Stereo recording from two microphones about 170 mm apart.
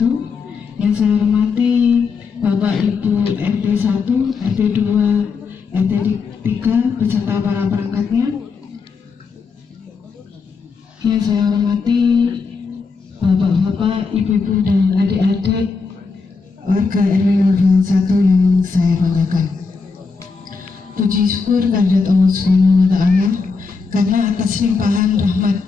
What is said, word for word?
Yang saya hormati Bapak Ibu R T satu, R T dua, R T tiga beserta para perangkatnya. Yang saya hormati Bapak-bapak, ibu-ibu dan adik-adik warga R W nol satu yang saya banggakan. Puji syukur kehadirat Allah Subhanahu wa Ta'ala karena atas limpahan rahmat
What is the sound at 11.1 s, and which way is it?
Music, 25° right (ahead or behind).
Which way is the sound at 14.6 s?
70° right (ahead or behind).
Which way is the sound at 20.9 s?
55° right (ahead or behind).